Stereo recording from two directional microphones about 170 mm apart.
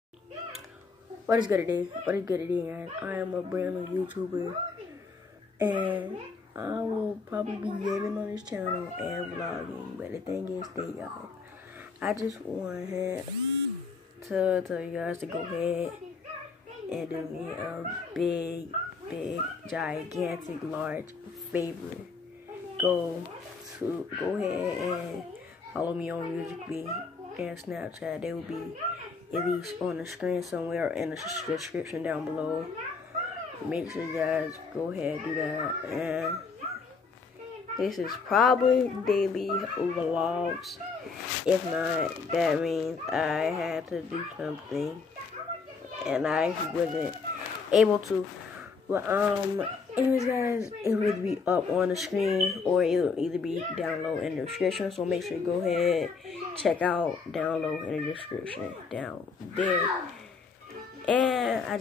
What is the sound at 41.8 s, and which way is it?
Speech, centre (ahead or behind).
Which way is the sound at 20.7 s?
10° right (ahead or behind).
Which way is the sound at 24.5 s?
Centre (ahead or behind).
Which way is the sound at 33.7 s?
5° right (ahead or behind).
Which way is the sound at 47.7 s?
5° right (ahead or behind).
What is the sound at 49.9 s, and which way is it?
Speech, 15° left (ahead or behind).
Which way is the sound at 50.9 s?
5° right (ahead or behind).